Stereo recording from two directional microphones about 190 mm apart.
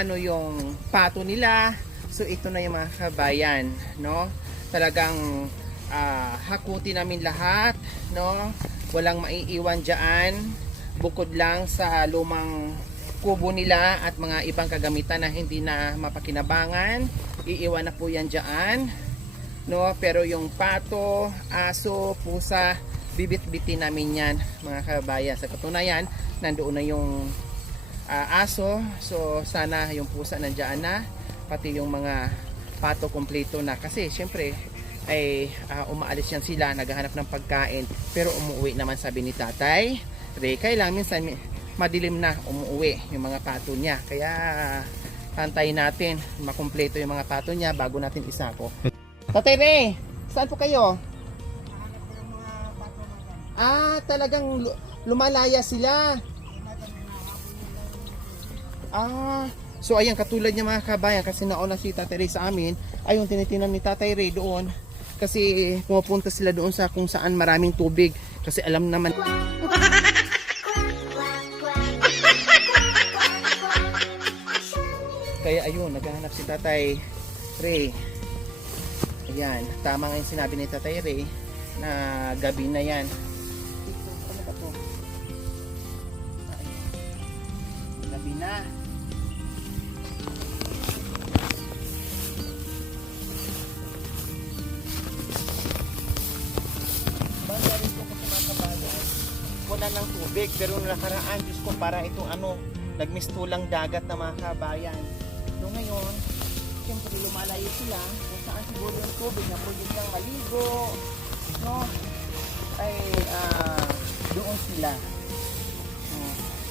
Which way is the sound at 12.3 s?
55° right (ahead or behind).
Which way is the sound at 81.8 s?
55° right (ahead or behind).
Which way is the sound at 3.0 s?
65° right (ahead or behind).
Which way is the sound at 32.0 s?
60° right (ahead or behind).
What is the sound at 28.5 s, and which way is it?
Speech, centre (ahead or behind).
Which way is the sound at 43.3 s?
60° right (ahead or behind).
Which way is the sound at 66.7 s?
55° right (ahead or behind).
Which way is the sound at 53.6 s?
25° left (ahead or behind).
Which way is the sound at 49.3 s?
25° left (ahead or behind).